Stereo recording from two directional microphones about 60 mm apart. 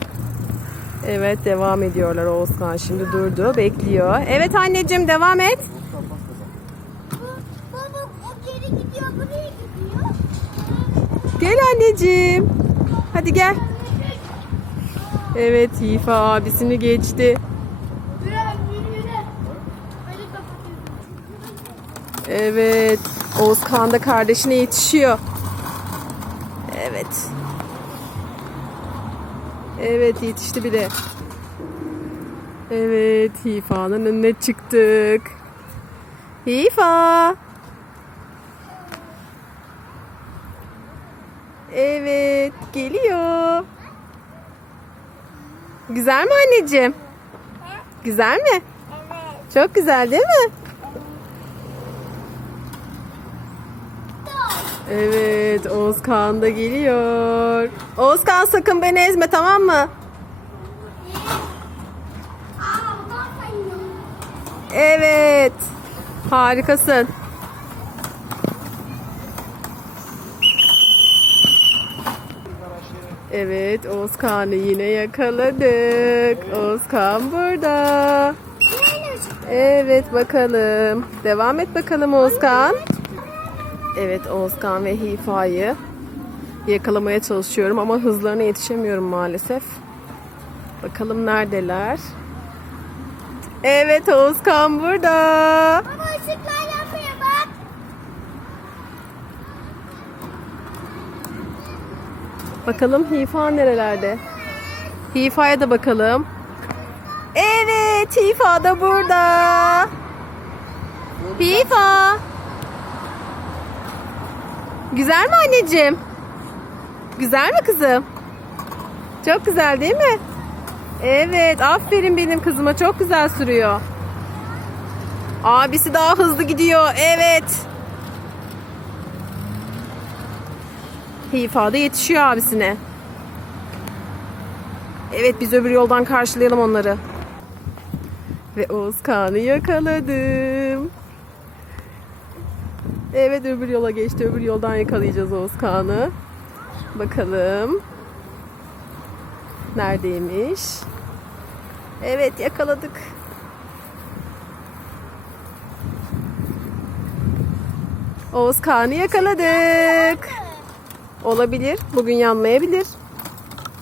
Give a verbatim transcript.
Evet, devam ediyorlar. Oğuzkan şimdi durdu, bekliyor. Evet anneciğim, devam et. Baba o geri gidiyor, buraya gidiyor. Gel anneciğim. Hadi gel. Evet, Yifa abisini geçti. Evet, Oğuzkan da kardeşine yetişiyor. Evet. Evet, yetişti bile. Evet, Hifa'nın önüne çıktık. Hifa. Evet, geliyor. Güzel mi anneciğim? Güzel mi? Evet. Çok güzel değil mi? Evet, Oğuzkan da geliyor. Oğuzkan, sakın beni ezme, tamam mı? Evet. Harikasın. Evet, Oğuzkan'ı yine yakaladık. Oğuzkan burada. Evet, bakalım. Devam et bakalım Oğuzkan. Evet, Oğuzkan ve Hifa'yı yakalamaya çalışıyorum ama hızlarına yetişemiyorum maalesef. Bakalım neredeler? Evet, Oğuzkan burada. Baba, ışıklar yapıyor bak. Bakalım Hifa nerelerde? Hifa'ya da bakalım. Evet, Hifa da burada. Hifa. Güzel mi anneciğim? Güzel mi kızım? Çok güzel değil mi? Evet, aferin benim kızıma, çok güzel sürüyor. Abisi daha hızlı gidiyor. Evet. Hifa da yetişiyor abisine. Evet, biz öbür yoldan karşılayalım onları. Ve Oğuzkan'ı yakaladım. Evet, öbür yola geçti. Öbür yoldan yakalayacağız Oğuzkan'ı. Bakalım. Neredeymiş? Evet, yakaladık. Oğuzkan'ı yakaladık. Olabilir. Bugün yanmayabilir.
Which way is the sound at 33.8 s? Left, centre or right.
Right.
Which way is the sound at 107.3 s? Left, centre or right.
Centre.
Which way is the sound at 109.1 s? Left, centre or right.
Centre.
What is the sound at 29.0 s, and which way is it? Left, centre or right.
Vehicle, centre.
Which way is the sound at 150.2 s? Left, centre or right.
Centre.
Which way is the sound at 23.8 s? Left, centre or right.
Right.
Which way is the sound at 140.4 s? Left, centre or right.
Centre.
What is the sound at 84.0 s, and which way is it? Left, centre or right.
Speech, centre.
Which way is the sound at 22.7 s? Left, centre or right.
Centre.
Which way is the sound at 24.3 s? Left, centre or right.
Centre.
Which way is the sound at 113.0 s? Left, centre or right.
Left.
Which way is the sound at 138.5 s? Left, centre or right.
Centre.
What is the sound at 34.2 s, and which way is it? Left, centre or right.
Speech, centre.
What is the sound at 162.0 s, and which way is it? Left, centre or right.
Speech, right.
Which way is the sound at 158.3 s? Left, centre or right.
Centre.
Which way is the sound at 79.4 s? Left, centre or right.
Right.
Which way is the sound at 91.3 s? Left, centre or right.
Centre.